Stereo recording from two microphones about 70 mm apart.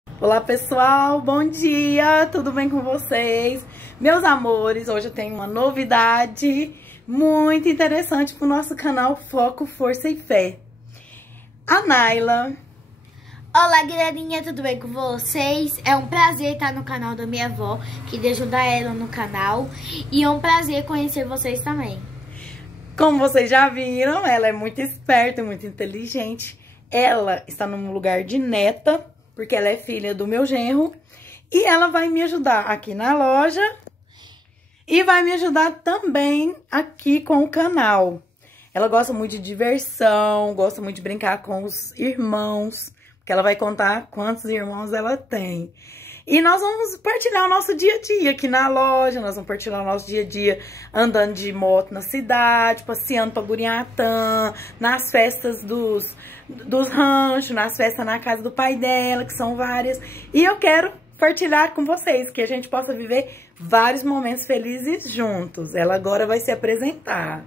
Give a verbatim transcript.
Olá pessoal, bom dia, tudo bem com vocês? Meus amores, hoje eu tenho uma novidade muito interessante pro nosso canal Foco, Força e Fé. A Naila. Olá galerinha, tudo bem com vocês? É um prazer estar no canal da minha avó, queria ajudar ela no canal, e é um prazer conhecer vocês também. Como vocês já viram, ela é muito esperta, muito inteligente. Ela está num lugar de neta, porque ela é filha do meu genro, e ela vai me ajudar aqui na loja e vai me ajudar também aqui com o canal. Ela gosta muito de diversão, gosta muito de brincar com os irmãos, porque ela vai contar quantos irmãos ela tem. E nós vamos partilhar o nosso dia a dia aqui na loja, nós vamos partilhar o nosso dia a dia andando de moto na cidade, passeando para Gurinhatã, nas festas dos, dos ranchos, nas festas na casa do pai dela, que são várias. E eu quero partilhar com vocês, que a gente possa viver vários momentos felizes juntos. Ela agora vai se apresentar.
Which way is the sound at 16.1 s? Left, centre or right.
Centre.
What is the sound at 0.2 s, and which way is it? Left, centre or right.
A woman's voice, left.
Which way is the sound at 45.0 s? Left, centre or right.
Left.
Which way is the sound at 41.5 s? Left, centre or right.
Left.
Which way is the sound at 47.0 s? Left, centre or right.
Left.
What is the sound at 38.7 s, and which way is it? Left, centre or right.
Speech, left.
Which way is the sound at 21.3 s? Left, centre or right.
Centre.